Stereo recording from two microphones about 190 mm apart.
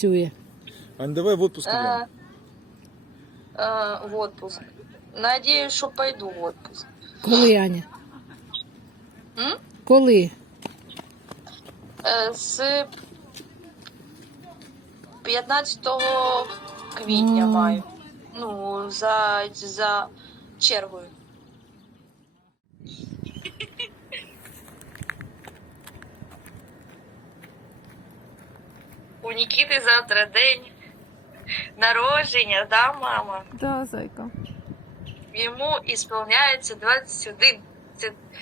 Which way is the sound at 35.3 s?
10° left (ahead or behind).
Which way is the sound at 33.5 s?
25° left (ahead or behind).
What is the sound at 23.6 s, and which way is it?
Vehicle, centre (ahead or behind).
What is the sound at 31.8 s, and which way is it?
A woman's voice, 10° left (ahead or behind).